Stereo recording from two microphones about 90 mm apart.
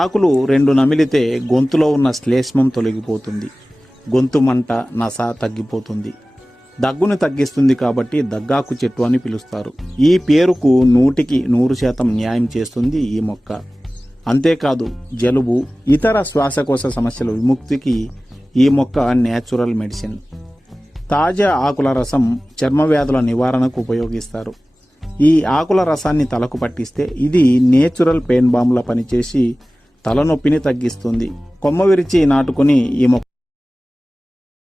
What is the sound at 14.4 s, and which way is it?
Speech, 5° left (ahead or behind).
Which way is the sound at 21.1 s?
15° left (ahead or behind).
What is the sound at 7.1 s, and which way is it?
Speech, 5° left (ahead or behind).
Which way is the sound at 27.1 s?
15° left (ahead or behind).